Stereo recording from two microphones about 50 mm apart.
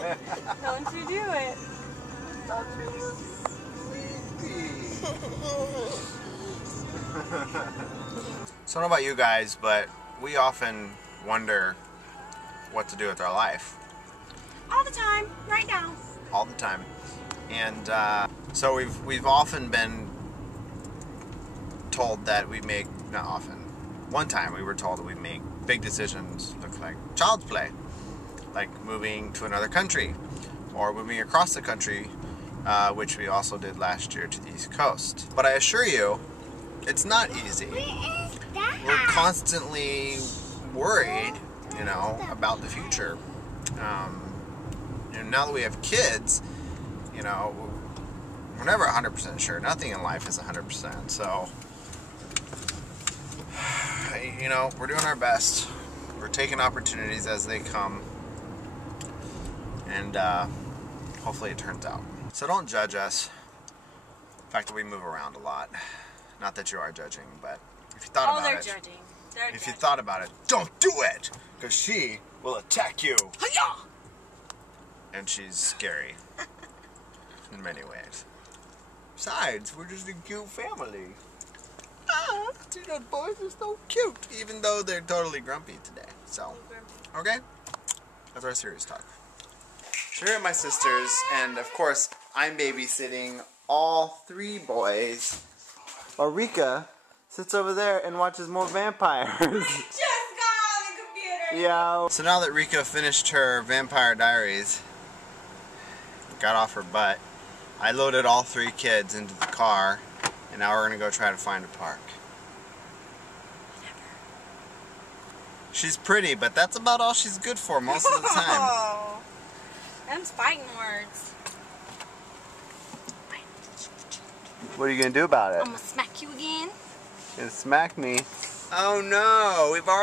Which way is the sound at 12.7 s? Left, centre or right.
Centre.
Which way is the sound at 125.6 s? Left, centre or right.
Centre.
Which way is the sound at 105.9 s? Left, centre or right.
Centre.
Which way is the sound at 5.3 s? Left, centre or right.
Centre.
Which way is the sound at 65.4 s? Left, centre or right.
Centre.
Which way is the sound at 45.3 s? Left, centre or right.
Centre.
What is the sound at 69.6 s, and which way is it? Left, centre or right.
Speech, centre.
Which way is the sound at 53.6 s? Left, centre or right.
Centre.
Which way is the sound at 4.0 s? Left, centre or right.
Right.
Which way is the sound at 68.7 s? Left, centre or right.
Right.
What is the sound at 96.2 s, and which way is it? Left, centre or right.
Speech, right.